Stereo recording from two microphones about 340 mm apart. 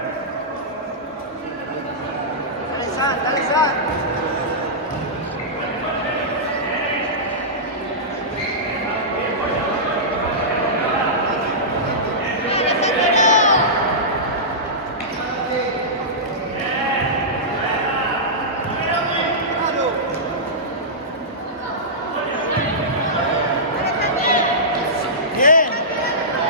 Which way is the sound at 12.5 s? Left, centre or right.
Centre.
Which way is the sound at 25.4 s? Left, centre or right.
Left.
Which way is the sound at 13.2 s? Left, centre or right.
Left.